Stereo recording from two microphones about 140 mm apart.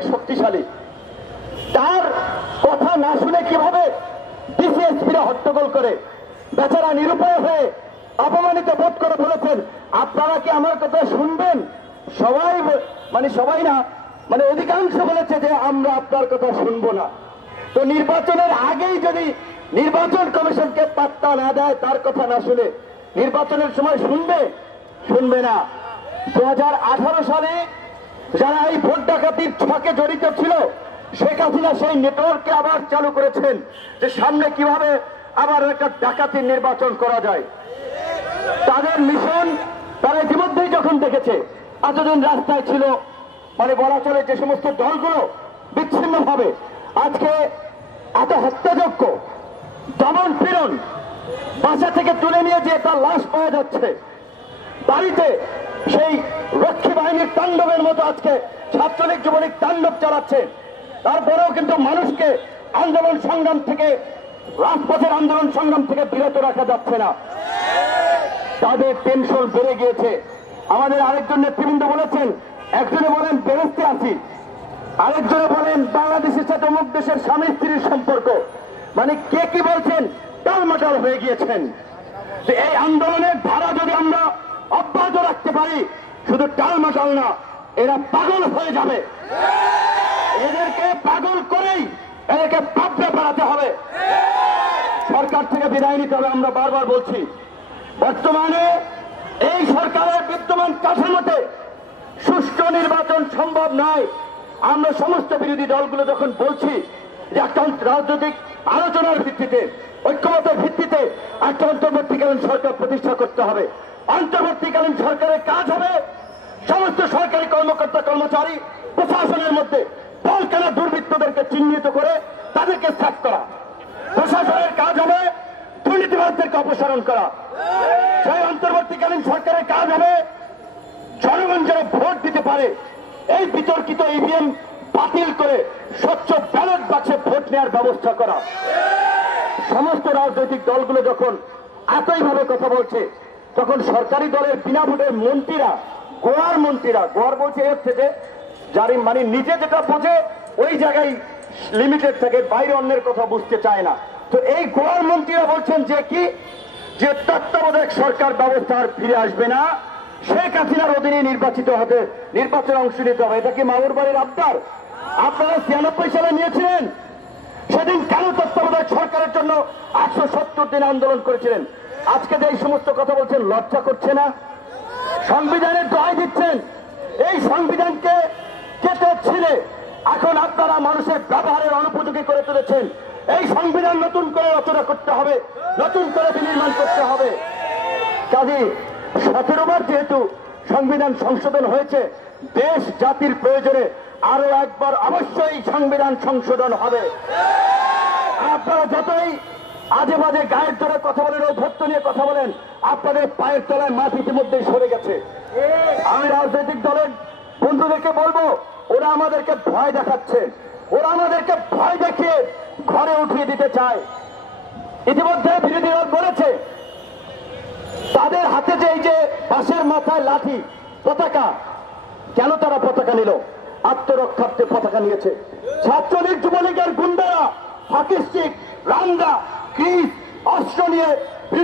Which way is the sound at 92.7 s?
25° right (ahead or behind).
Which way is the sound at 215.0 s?
25° right (ahead or behind).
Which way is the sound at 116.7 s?
25° right (ahead or behind).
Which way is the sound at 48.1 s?
30° right (ahead or behind).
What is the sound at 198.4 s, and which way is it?
A man's voice, 30° right (ahead or behind).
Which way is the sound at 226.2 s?
25° right (ahead or behind).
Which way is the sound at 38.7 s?
30° right (ahead or behind).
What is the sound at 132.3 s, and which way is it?
A man's voice, 20° right (ahead or behind).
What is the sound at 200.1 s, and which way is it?
A man's voice, 20° right (ahead or behind).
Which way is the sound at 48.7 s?
35° right (ahead or behind).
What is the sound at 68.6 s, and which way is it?
A man's voice, 25° right (ahead or behind).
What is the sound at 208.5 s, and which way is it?
A man's voice, 25° right (ahead or behind).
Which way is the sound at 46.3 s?
25° right (ahead or behind).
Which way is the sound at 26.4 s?
25° right (ahead or behind).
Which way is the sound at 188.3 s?
25° right (ahead or behind).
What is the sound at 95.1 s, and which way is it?
A man's voice, 25° right (ahead or behind).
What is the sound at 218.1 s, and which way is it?
A man's voice, 25° right (ahead or behind).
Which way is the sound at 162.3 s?
25° right (ahead or behind).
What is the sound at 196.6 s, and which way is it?
Speech, 30° right (ahead or behind).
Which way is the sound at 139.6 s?
30° right (ahead or behind).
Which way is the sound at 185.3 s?
25° right (ahead or behind).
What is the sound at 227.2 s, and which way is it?
A man's voice, 35° right (ahead or behind).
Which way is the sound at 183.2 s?
35° right (ahead or behind).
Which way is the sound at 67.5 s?
15° left (ahead or behind).